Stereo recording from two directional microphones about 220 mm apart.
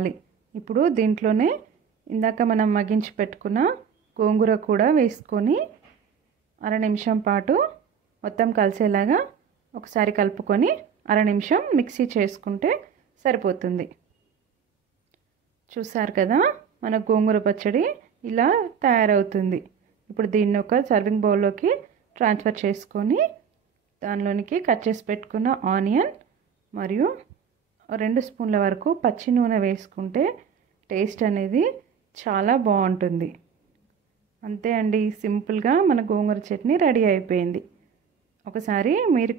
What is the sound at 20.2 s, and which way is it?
Speech, 35° right (ahead or behind).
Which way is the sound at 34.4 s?
35° right (ahead or behind).